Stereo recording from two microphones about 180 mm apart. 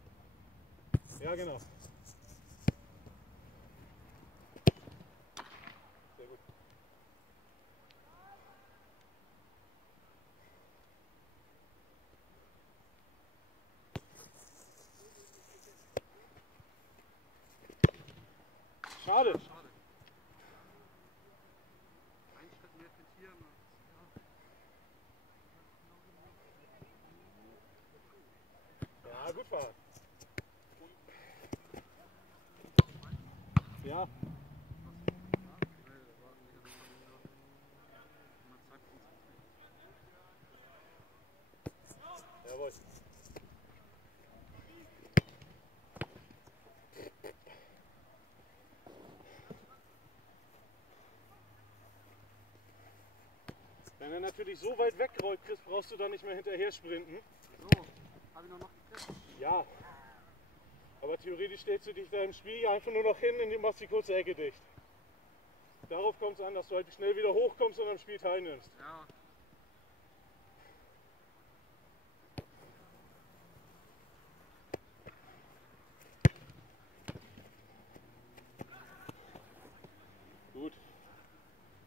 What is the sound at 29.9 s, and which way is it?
Writing, 50° left (ahead or behind).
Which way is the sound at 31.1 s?
55° left (ahead or behind).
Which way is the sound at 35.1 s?
45° left (ahead or behind).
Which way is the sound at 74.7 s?
50° left (ahead or behind).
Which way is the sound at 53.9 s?
55° left (ahead or behind).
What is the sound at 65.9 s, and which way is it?
Speech, 50° left (ahead or behind).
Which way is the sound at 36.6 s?
10° right (ahead or behind).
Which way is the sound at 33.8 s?
40° left (ahead or behind).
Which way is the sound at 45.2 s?
50° left (ahead or behind).